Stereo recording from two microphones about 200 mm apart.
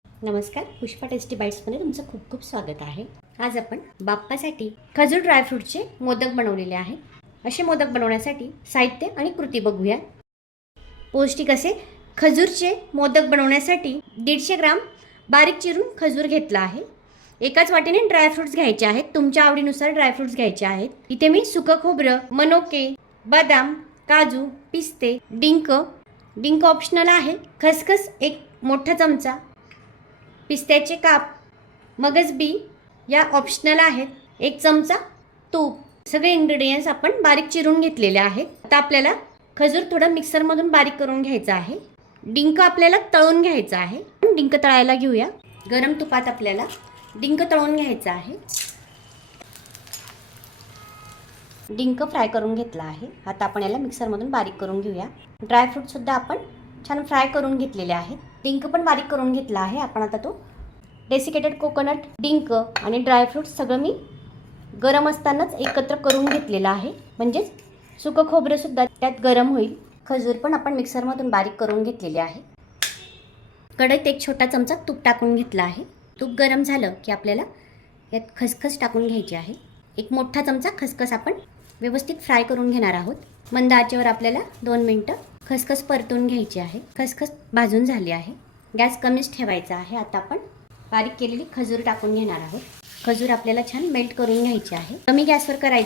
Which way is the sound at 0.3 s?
30° right (ahead or behind).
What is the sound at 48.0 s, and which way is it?
Speech, 55° left (ahead or behind).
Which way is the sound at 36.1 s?
35° right (ahead or behind).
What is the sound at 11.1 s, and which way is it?
A woman's voice, 35° right (ahead or behind).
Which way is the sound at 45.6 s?
55° left (ahead or behind).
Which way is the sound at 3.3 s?
40° left (ahead or behind).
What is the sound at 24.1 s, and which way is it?
A woman's voice, 45° right (ahead or behind).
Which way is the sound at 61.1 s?
Centre (ahead or behind).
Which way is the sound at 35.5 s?
30° right (ahead or behind).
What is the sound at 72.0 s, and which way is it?
Speech, 15° left (ahead or behind).